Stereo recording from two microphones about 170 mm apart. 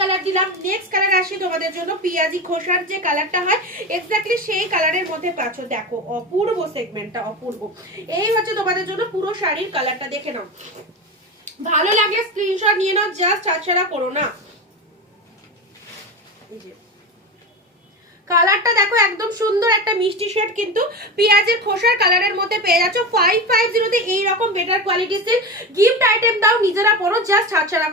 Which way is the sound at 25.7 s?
15° right (ahead or behind).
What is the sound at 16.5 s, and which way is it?
Speech, 20° right (ahead or behind).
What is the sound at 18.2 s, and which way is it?
A woman's voice, 20° right (ahead or behind).